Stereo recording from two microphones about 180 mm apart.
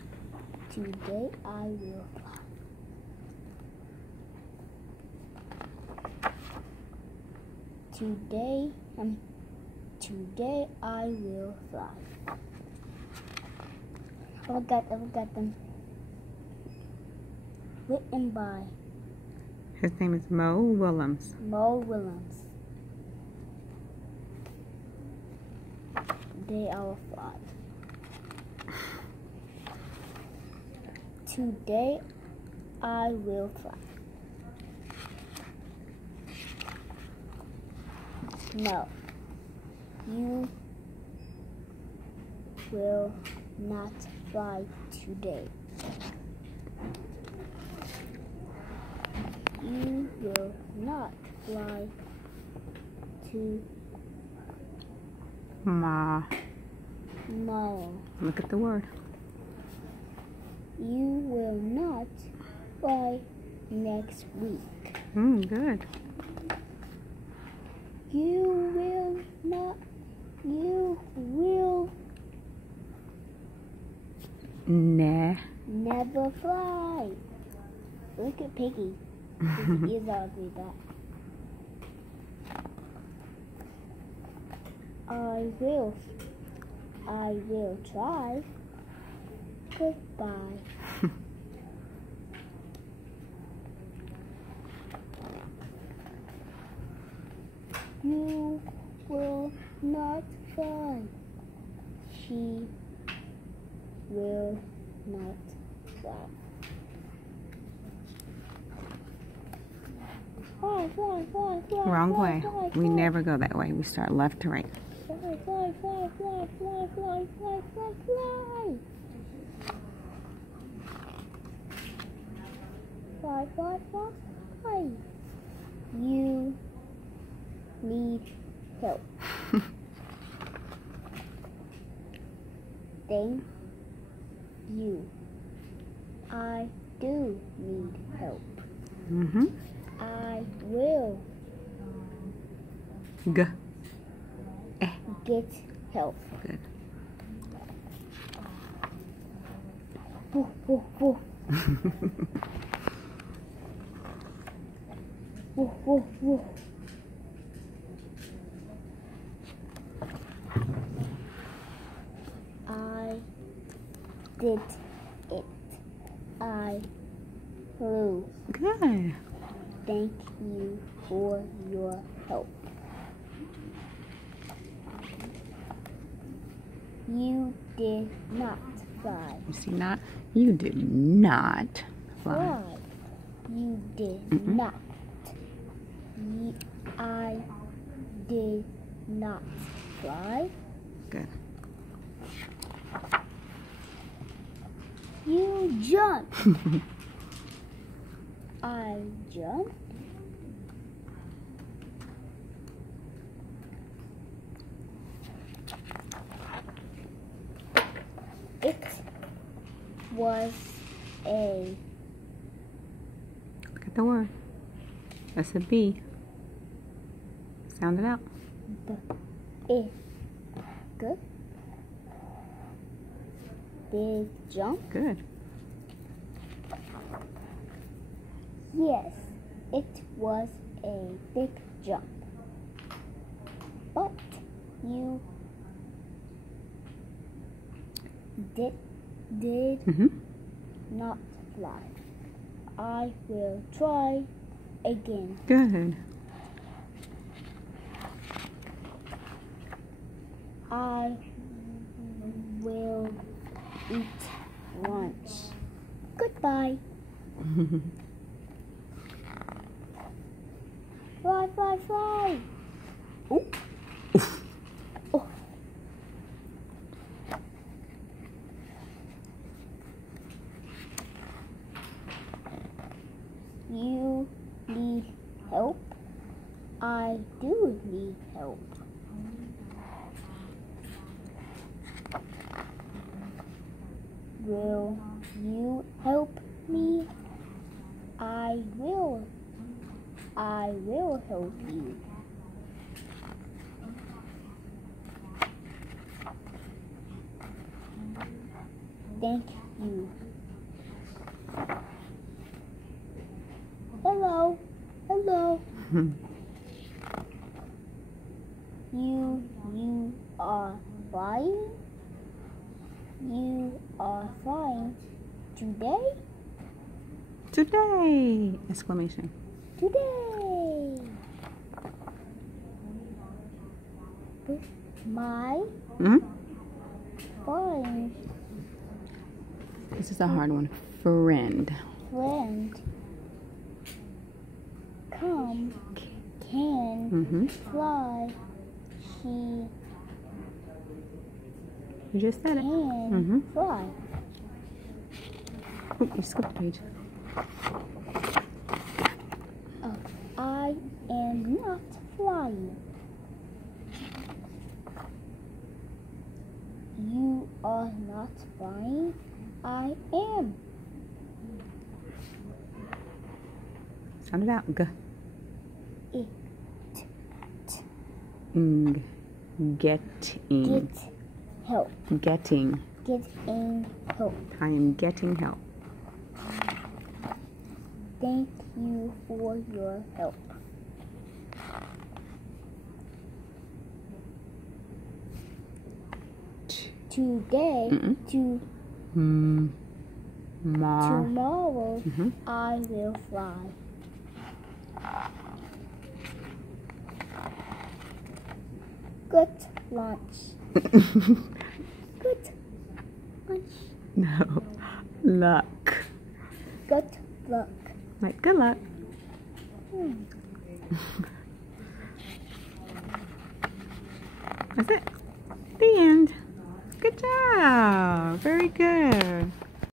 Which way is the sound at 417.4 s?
5° left (ahead or behind).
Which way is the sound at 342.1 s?
15° right (ahead or behind).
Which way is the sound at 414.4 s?
15° right (ahead or behind).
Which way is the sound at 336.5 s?
20° right (ahead or behind).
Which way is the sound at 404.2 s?
15° right (ahead or behind).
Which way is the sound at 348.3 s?
15° right (ahead or behind).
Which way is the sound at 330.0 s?
20° right (ahead or behind).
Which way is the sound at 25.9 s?
15° right (ahead or behind).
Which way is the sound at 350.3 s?
25° right (ahead or behind).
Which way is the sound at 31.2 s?
10° right (ahead or behind).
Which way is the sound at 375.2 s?
15° right (ahead or behind).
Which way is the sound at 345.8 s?
15° right (ahead or behind).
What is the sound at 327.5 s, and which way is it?
A woman's voice, 5° right (ahead or behind).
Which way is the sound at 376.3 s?
15° right (ahead or behind).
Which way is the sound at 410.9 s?
25° right (ahead or behind).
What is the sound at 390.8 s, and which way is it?
Speech, 20° right (ahead or behind).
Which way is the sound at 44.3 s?
Centre (ahead or behind).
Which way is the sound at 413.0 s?
5° right (ahead or behind).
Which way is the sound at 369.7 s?
15° right (ahead or behind).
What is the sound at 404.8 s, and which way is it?
Throat clearing, 20° right (ahead or behind).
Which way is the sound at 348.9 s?
5° right (ahead or behind).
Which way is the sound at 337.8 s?
Centre (ahead or behind).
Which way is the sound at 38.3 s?
10° left (ahead or behind).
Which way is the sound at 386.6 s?
25° right (ahead or behind).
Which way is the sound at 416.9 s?
10° right (ahead or behind).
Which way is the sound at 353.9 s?
Centre (ahead or behind).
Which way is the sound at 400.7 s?
25° right (ahead or behind).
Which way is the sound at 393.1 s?
Centre (ahead or behind).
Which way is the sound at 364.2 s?
20° right (ahead or behind).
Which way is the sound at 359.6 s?
20° right (ahead or behind).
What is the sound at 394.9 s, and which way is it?
Vehicle, 5° right (ahead or behind).